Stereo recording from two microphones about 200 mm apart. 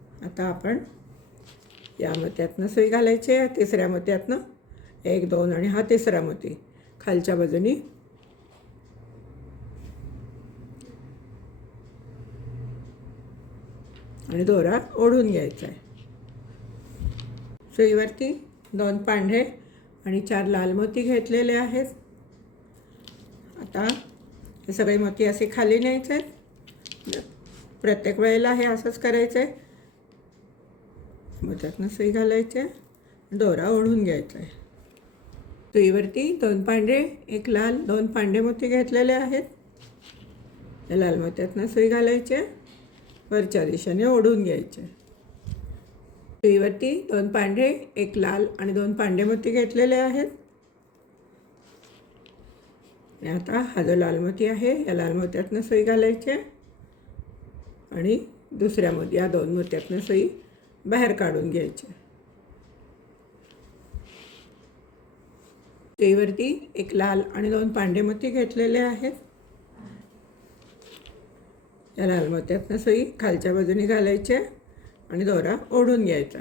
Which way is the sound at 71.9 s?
55° left (ahead or behind).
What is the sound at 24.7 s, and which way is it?
Speech, 55° left (ahead or behind).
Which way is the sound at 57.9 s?
50° left (ahead or behind).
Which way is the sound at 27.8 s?
55° left (ahead or behind).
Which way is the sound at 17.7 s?
50° left (ahead or behind).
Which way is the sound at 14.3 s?
50° left (ahead or behind).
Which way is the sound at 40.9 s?
50° left (ahead or behind).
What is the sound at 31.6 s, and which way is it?
Speech, 55° left (ahead or behind).